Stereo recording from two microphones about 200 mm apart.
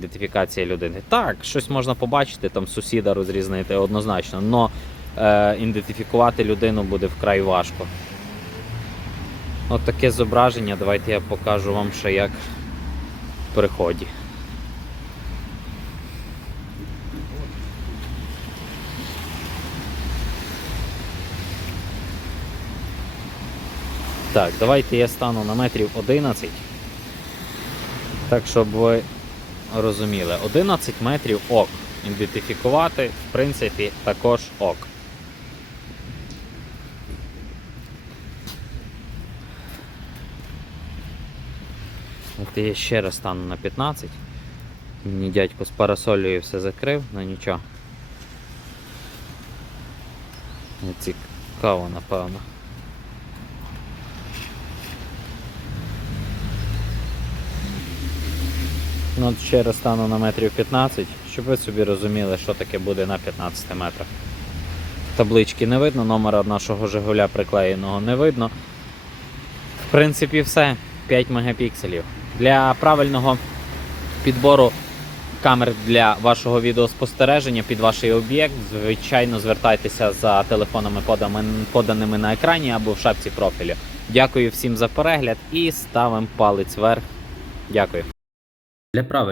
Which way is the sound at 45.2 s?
5° right (ahead or behind).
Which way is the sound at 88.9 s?
Centre (ahead or behind).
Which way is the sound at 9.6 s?
Centre (ahead or behind).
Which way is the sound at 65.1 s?
Centre (ahead or behind).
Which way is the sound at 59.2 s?
10° right (ahead or behind).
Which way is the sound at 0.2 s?
5° left (ahead or behind).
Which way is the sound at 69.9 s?
Centre (ahead or behind).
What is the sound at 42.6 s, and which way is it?
Speech, 5° right (ahead or behind).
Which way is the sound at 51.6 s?
Centre (ahead or behind).